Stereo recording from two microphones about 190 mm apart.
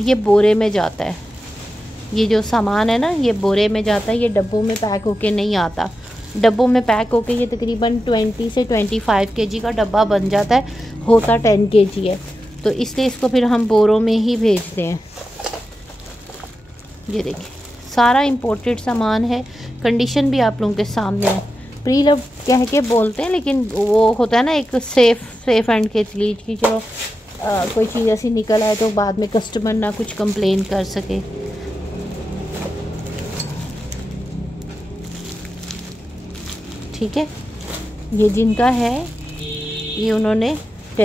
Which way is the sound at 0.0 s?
5° left (ahead or behind).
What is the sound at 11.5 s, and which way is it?
A woman's voice, 30° left (ahead or behind).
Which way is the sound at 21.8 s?
20° left (ahead or behind).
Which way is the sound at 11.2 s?
10° left (ahead or behind).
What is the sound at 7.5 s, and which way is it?
A woman's voice, 20° left (ahead or behind).